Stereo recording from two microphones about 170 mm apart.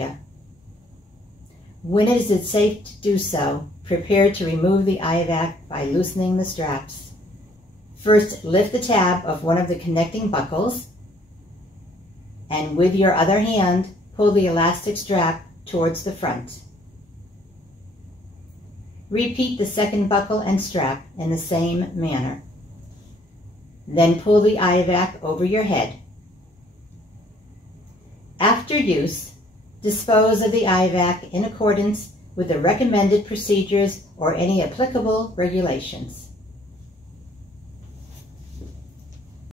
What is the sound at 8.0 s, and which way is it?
Speech, 30° left (ahead or behind).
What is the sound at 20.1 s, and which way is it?
Speech, 30° left (ahead or behind).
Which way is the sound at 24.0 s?
30° left (ahead or behind).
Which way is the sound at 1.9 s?
30° left (ahead or behind).